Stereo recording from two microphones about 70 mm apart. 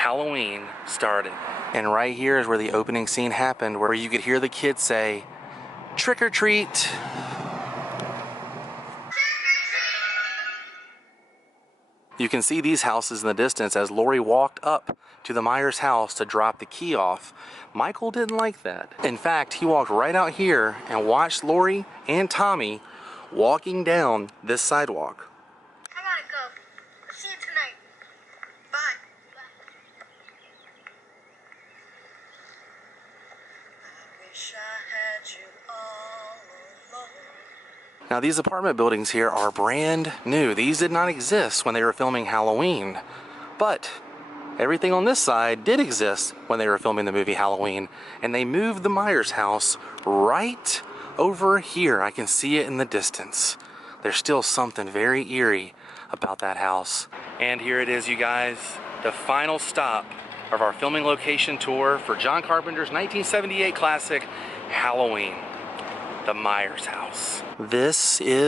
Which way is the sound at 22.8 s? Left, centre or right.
Centre.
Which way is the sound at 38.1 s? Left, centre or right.
Centre.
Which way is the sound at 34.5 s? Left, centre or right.
Centre.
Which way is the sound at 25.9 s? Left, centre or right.
Centre.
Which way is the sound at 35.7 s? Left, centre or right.
Left.